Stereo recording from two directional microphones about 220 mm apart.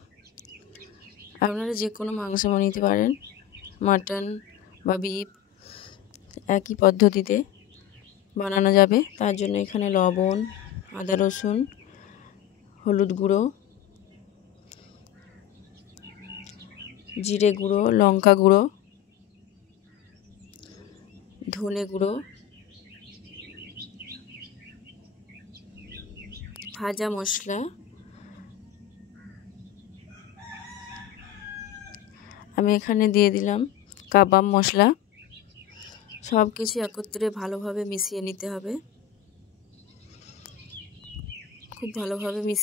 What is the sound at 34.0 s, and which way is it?
Speech, 40° left (ahead or behind).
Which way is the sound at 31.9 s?
40° left (ahead or behind).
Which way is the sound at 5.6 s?
25° left (ahead or behind).